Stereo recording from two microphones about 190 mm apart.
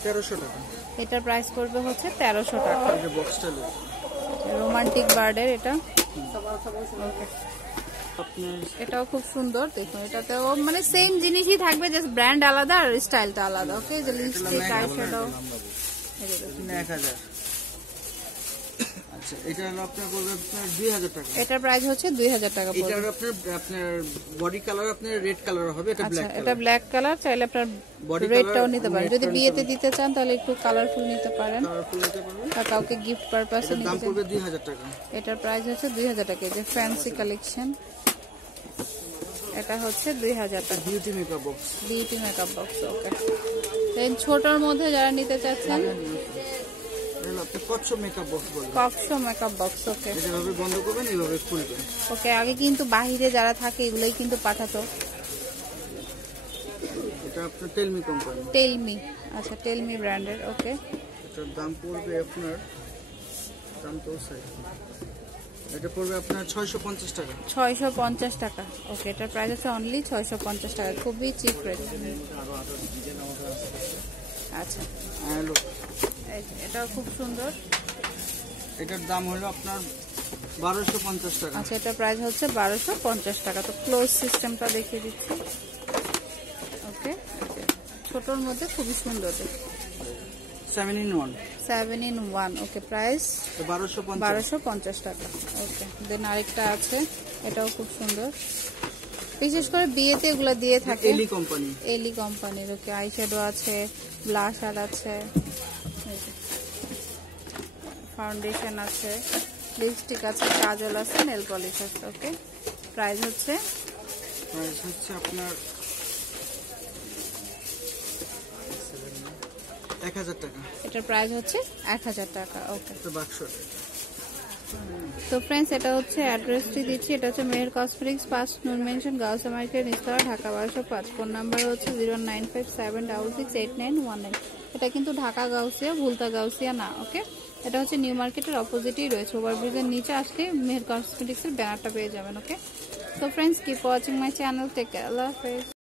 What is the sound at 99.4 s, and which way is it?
Speech, 15° right (ahead or behind).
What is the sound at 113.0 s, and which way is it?
Speech, 10° right (ahead or behind).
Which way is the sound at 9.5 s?
20° right (ahead or behind).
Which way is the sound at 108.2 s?
10° right (ahead or behind).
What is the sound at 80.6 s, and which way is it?
Speech, centre (ahead or behind).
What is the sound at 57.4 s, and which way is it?
A woman's voice, 10° right (ahead or behind).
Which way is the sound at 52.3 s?
15° right (ahead or behind).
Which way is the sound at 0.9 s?
15° right (ahead or behind).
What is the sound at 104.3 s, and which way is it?
Speech, 15° right (ahead or behind).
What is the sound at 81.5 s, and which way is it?
Speech, 15° right (ahead or behind).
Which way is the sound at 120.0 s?
Centre (ahead or behind).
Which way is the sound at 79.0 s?
5° right (ahead or behind).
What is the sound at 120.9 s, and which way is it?
Speech, 30° right (ahead or behind).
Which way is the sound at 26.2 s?
15° right (ahead or behind).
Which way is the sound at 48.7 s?
10° right (ahead or behind).